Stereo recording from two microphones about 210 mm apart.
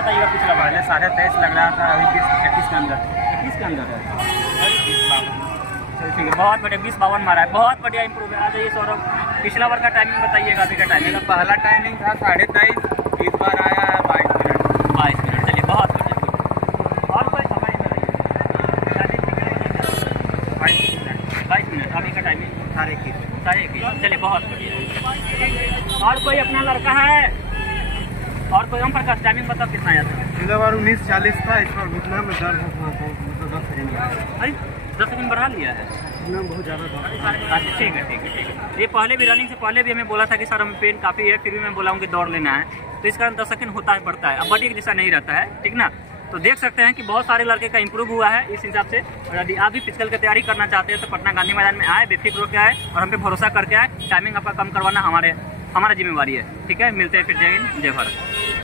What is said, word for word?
पिछला पहले साढ़े तेईस लग रहा था, अभी बीस इक्कीस के अंदर इक्कीस के अंदर है। बीस बावन ठीक है, बहुत बढ़िया, बीस बावन मारा है, बहुत बढ़िया इंप्रूव है। आ जाइए सौरभ, पिछला बार का टाइमिंग बताइएगा। अभी का टाइमिंग पहला टाइमिंग था साढ़े तेईस, इस बार आया है बाईस मिनट बाईस मिनट चलिए बहुत बढ़िया। और कोई समय बताइए। बाईस मिनट बाईस मिनट अभी का टाइमिंग साढ़े इक्कीस साढ़े इक्कीस चलिए बहुत बढ़िया। और कोई अपना लड़का है और कोई हम प्रकाश टाइमिंग बताओ कितना आया था? पिछला बार उन्नीस चालीस था, इस बार घुटना में दर्द मतलब दस सेकेंड दस सेकंड बढ़ा लिया है ना, बहुत ज़्यादा। अच्छा ठीक है ठीक है ठीक है। ये पहले भी रनिंग से पहले भी हमें बोला था कि सर हमें पेन काफ़ी है, फिर भी मैं बोला हूँ कि दौड़ लेना है, तो इस कारण दस सेकंड होता है बढ़ता है, अब बॉडी के जैसा नहीं रहता है, ठीक ना। तो देख सकते हैं कि बहुत सारे लड़के का इंप्रूव हुआ है इस हिसाब से। और यदि आप भी फिजिकल की तैयारी करना चाहते हैं तो पटना गांधी मैदान में आए, बेफिक्र होकर आए और हम पे भरोसा करके आए। टाइमिंग आपका कम करवाना हमारे हमारा जिम्मेवारी है, ठीक है। मिलते हैं फिर, जय हिंद जय भारत।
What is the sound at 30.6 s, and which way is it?
Speech, 15° right (ahead or behind).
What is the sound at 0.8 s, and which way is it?
A man's voice, 15° right (ahead or behind).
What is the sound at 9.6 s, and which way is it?
A man's voice, 15° right (ahead or behind).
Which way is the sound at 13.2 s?
15° right (ahead or behind).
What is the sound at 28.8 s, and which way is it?
Speech, 20° right (ahead or behind).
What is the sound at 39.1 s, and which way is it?
Speech, 20° right (ahead or behind).